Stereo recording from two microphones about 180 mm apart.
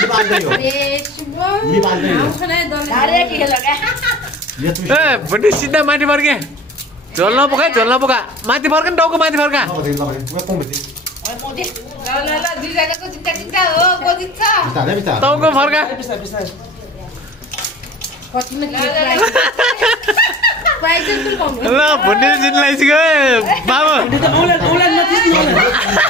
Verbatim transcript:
भन्ने सिधा माथि फर्के झोल नपोका झोल नपोका माथि फर्क नि टाउको माथि फर्का टाउको फर्का ल भन्ने जित्न लागिसक्यो बाबु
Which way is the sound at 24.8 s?
60° left (ahead or behind).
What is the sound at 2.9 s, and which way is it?
A woman's voice, 50° left (ahead or behind).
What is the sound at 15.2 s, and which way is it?
Speech, 10° right (ahead or behind).